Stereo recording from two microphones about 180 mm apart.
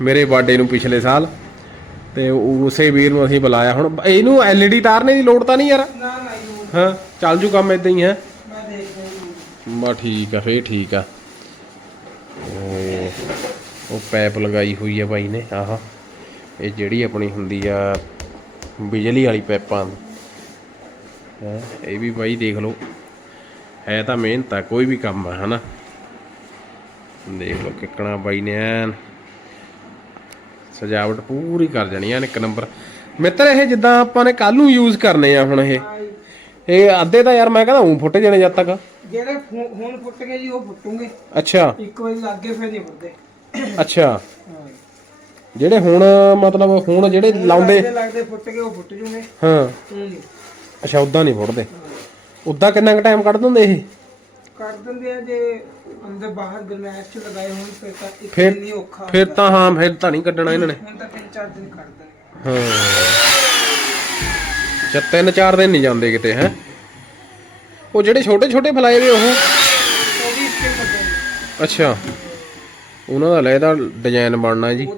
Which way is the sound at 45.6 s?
15° right (ahead or behind).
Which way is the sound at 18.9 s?
5° right (ahead or behind).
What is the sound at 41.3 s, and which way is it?
A man's voice, 15° right (ahead or behind).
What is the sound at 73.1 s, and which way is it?
Speech, centre (ahead or behind).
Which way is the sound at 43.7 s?
10° right (ahead or behind).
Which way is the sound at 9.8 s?
35° right (ahead or behind).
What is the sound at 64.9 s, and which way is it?
Speech, centre (ahead or behind).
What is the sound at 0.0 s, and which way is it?
A man's voice, 10° right (ahead or behind).